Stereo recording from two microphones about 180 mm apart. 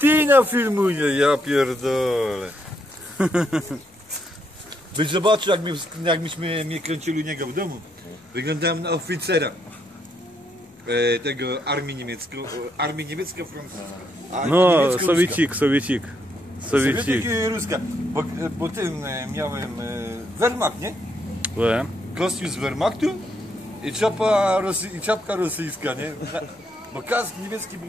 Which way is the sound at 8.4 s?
65° right (ahead or behind).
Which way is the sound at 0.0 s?
10° right (ahead or behind).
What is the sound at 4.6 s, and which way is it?
A man's voice, 25° right (ahead or behind).